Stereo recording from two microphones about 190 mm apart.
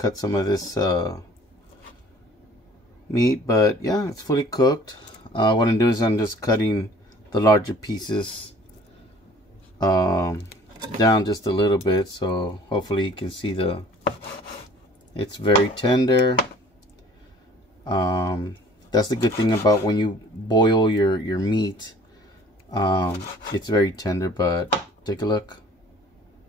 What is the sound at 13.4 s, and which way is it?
Speech, 30° left (ahead or behind).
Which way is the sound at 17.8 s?
20° left (ahead or behind).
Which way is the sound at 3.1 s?
20° left (ahead or behind).